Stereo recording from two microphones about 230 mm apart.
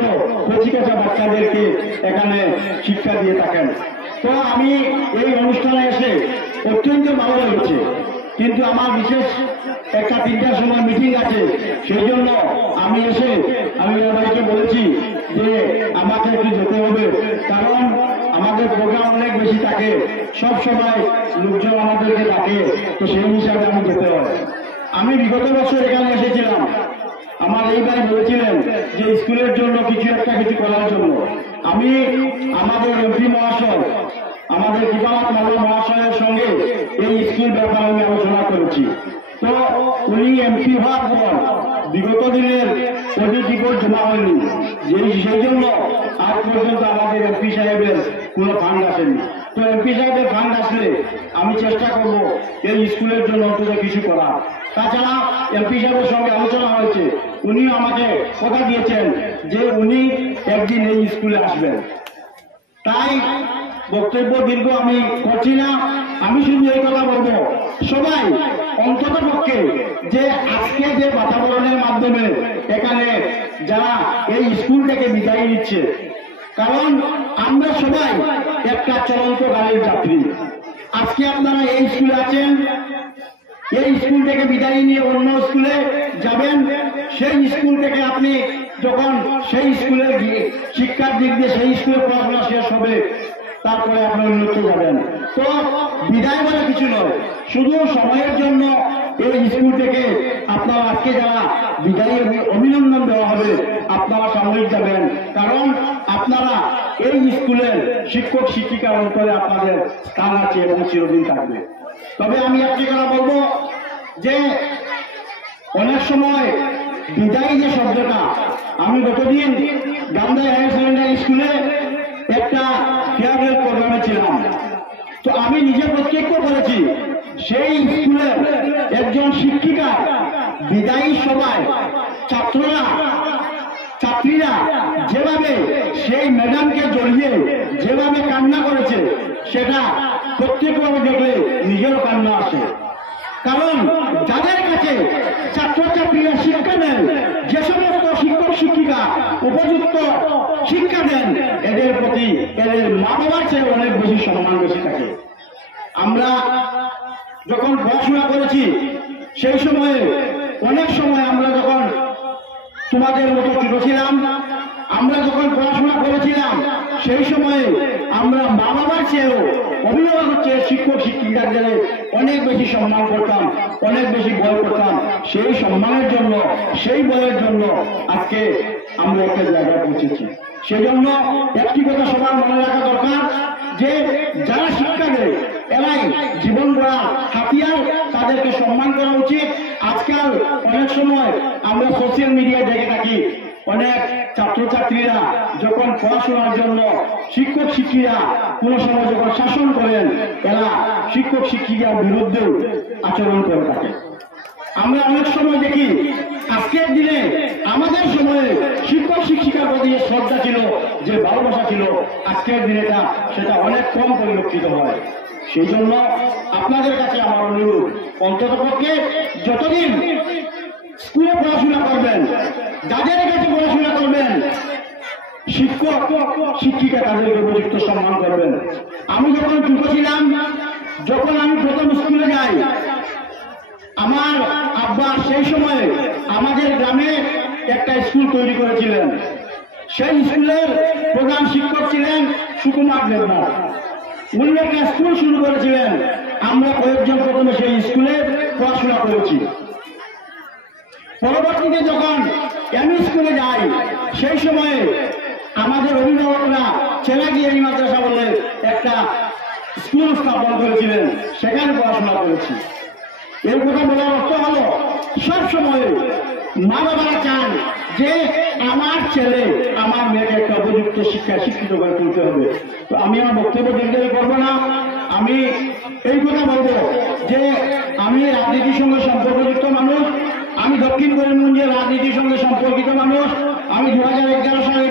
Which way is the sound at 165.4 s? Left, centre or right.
Left.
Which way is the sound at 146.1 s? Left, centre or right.
Left.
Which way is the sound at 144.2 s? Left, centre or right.
Left.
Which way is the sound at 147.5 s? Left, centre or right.
Left.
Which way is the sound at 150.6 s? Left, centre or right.
Left.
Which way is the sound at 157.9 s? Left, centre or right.
Left.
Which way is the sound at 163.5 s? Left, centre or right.
Left.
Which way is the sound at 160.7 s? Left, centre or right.
Left.